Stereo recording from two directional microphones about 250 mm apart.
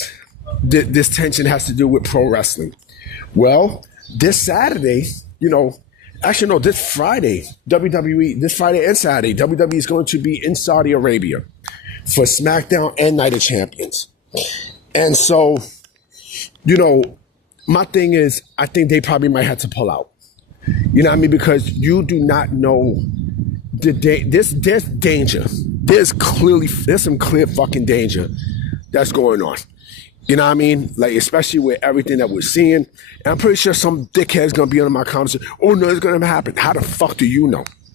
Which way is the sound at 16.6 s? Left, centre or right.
Left.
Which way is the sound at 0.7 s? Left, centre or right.
Left.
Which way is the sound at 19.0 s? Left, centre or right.
Left.